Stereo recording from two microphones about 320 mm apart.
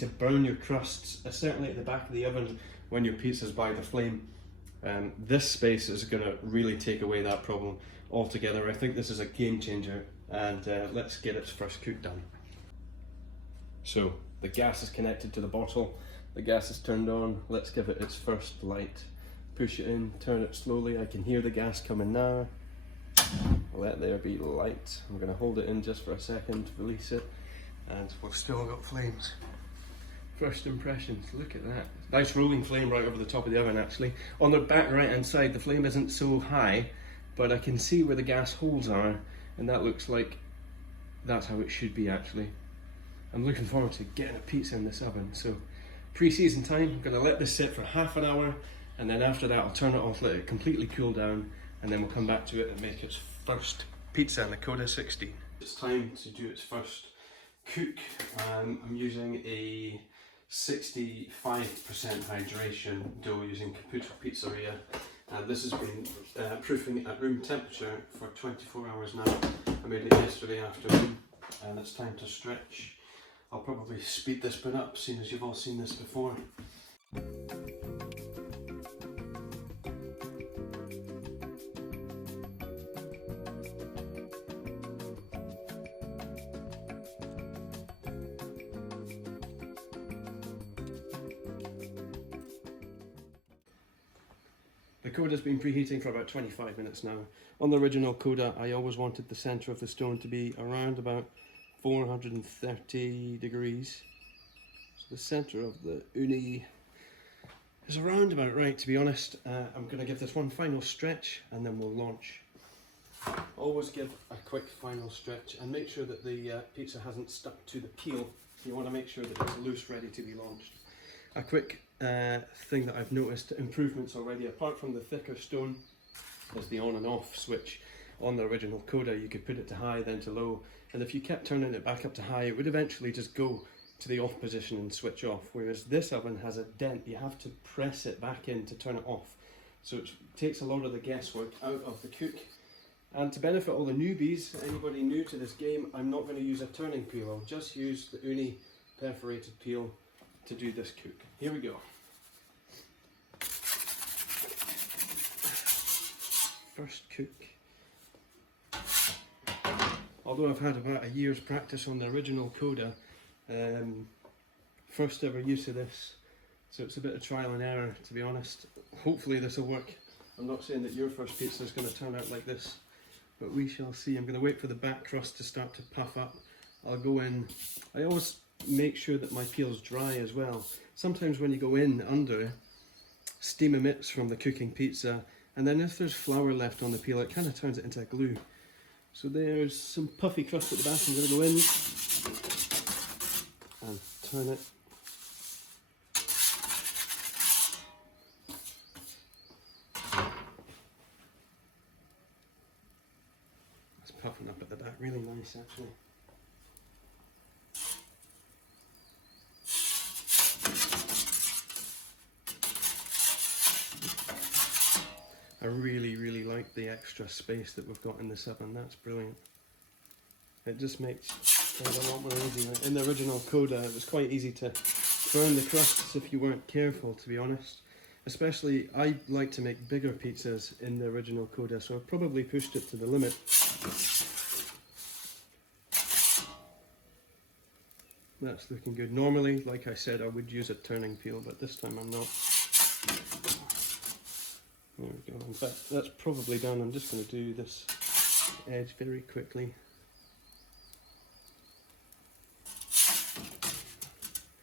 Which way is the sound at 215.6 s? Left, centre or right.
Right.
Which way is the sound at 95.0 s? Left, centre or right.
Right.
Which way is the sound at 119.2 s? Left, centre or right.
Right.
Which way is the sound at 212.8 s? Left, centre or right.
Centre.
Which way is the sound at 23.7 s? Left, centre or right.
Centre.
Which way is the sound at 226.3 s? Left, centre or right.
Right.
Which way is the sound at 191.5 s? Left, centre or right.
Centre.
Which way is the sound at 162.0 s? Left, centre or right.
Right.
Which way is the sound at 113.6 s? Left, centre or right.
Right.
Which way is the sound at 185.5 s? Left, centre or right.
Right.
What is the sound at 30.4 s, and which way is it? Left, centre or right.
Speech, right.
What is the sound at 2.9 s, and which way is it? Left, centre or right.
Speech, right.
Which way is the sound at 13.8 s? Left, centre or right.
Left.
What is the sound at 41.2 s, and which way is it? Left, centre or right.
Speech, right.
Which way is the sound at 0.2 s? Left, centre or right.
Right.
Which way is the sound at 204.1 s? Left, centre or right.
Right.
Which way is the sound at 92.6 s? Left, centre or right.
Centre.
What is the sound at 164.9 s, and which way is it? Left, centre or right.
Speech, right.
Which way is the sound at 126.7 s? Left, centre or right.
Right.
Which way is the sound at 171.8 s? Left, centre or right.
Right.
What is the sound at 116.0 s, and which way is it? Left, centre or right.
Speech, centre.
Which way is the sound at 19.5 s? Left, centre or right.
Centre.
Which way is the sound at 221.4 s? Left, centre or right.
Centre.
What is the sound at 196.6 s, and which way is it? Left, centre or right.
Rub, centre.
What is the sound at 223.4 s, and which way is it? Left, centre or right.
Speech, right.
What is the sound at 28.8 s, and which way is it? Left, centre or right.
Speech, centre.